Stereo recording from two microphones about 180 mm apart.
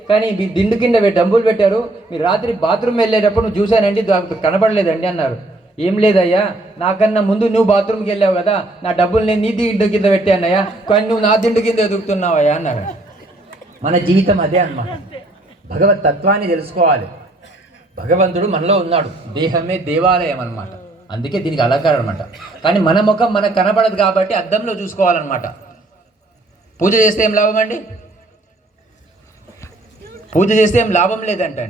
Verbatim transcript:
కానీ దిండు కింద డబ్బులు పెట్టారు, మీరు రాత్రి బాత్రూమ్ వెళ్ళేటప్పుడు నువ్వు చూశానండి కనపడలేదండి అన్నారు. ఏం లేదయ్యా, నాకన్నా ముందు నువ్వు బాత్రూమ్కి వెళ్ళావు కదా, నా డబ్బులు నేను నీ దిండు కింద పెట్టానయ్యా, కానీ నువ్వు నా దిండు కింద ఎదుగుతున్నావయ్యా అన్నారు. మన జీవితం అదే అన్నమాట. భగవత్ తత్వాన్ని తెలుసుకోవాలి. భగవంతుడు మనలో ఉన్నాడు, దేహమే దేవాలయం అన్నమాట. అందుకే దీనికి అలంకారం అనమాట. కానీ మన ముఖం మనకు కనపడదు కాబట్టి అద్దంలో చూసుకోవాలన్నమాట. పూజ చేస్తే ఏం లాభం అండి? పూజ చేస్తే ఏం లాభం లేదంట.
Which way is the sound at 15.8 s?
60° right (ahead or behind).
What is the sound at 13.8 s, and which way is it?
A woman's voice, 40° right (ahead or behind).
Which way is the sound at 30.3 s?
45° left (ahead or behind).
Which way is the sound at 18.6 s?
35° right (ahead or behind).